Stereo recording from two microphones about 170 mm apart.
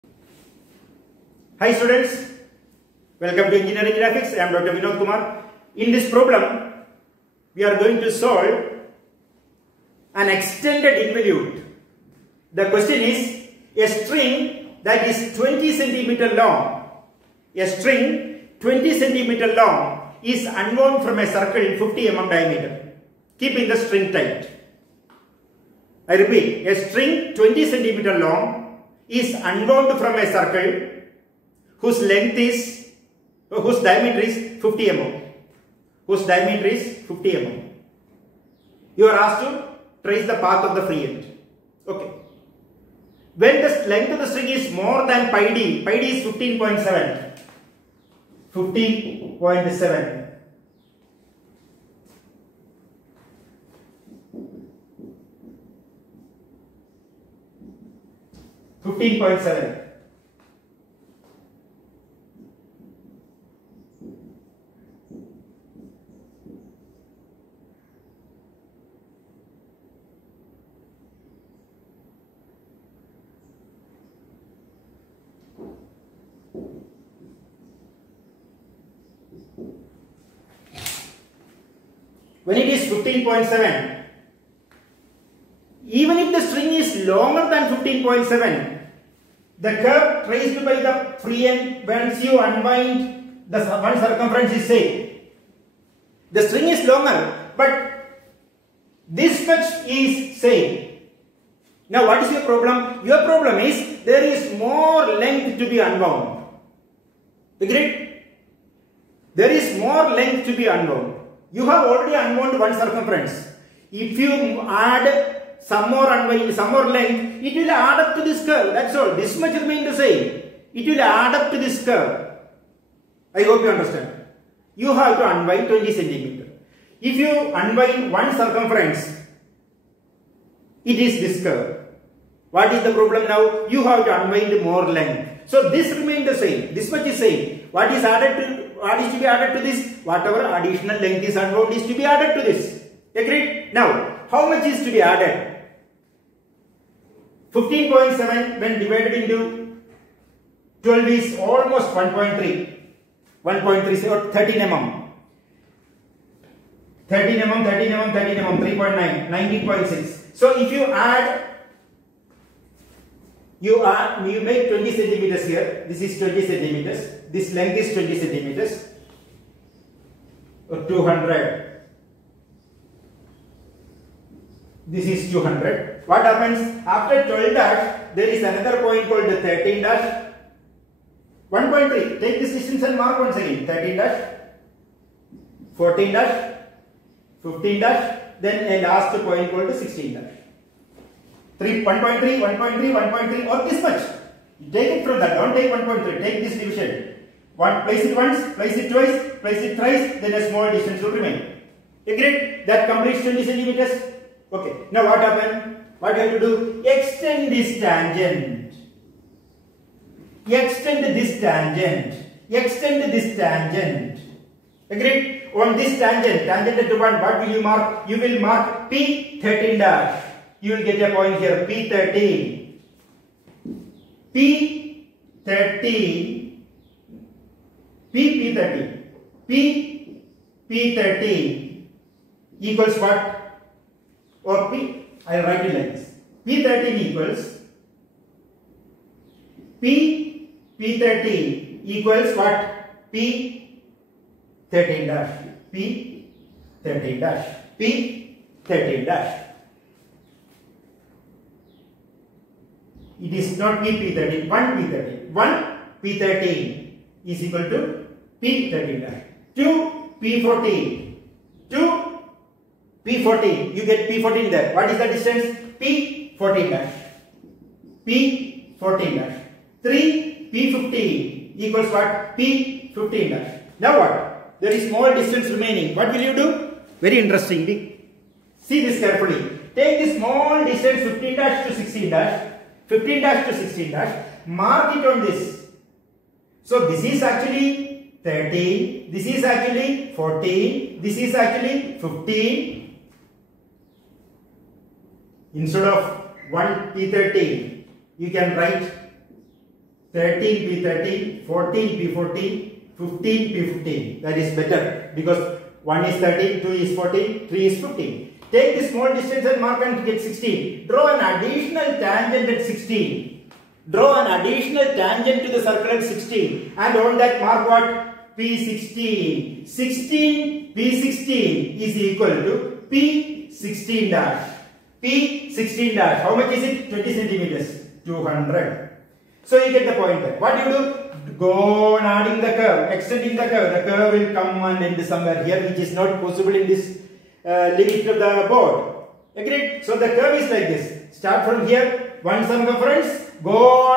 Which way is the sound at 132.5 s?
10° right (ahead or behind).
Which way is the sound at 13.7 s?
20° right (ahead or behind).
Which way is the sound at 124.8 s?
15° right (ahead or behind).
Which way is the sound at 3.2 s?
Centre (ahead or behind).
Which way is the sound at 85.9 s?
10° right (ahead or behind).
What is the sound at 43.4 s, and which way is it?
A man's voice, 5° right (ahead or behind).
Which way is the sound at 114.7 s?
10° right (ahead or behind).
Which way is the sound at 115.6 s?
10° right (ahead or behind).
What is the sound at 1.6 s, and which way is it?
A man's voice, 10° left (ahead or behind).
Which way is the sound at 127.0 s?
10° right (ahead or behind).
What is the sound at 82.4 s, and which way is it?
A man's voice, 25° right (ahead or behind).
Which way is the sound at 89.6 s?
15° right (ahead or behind).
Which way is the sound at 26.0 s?
10° right (ahead or behind).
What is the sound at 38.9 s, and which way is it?
A man's voice, 10° right (ahead or behind).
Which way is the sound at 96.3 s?
25° right (ahead or behind).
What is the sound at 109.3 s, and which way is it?
Speech, 15° right (ahead or behind).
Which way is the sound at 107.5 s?
25° right (ahead or behind).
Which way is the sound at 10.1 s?
10° right (ahead or behind).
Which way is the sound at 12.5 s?
15° right (ahead or behind).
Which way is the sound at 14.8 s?
20° right (ahead or behind).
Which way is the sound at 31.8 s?
Centre (ahead or behind).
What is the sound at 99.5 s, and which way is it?
Speech, 15° right (ahead or behind).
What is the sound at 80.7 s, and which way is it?
Mechanisms, centre (ahead or behind).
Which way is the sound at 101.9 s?
15° right (ahead or behind).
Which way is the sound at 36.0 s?
5° right (ahead or behind).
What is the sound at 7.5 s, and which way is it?
A man's voice, centre (ahead or behind).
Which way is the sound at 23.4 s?
Centre (ahead or behind).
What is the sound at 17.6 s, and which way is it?
A man's voice, centre (ahead or behind).